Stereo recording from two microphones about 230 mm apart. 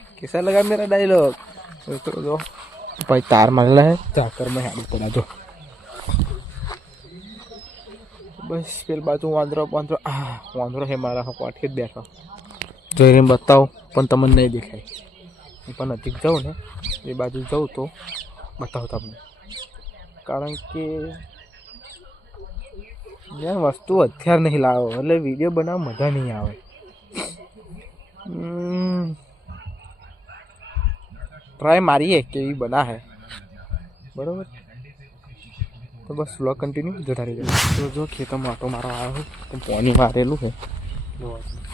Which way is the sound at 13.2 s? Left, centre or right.
Centre.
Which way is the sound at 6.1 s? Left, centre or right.
Left.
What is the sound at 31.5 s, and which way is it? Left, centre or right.
Speech, centre.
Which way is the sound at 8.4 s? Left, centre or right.
Centre.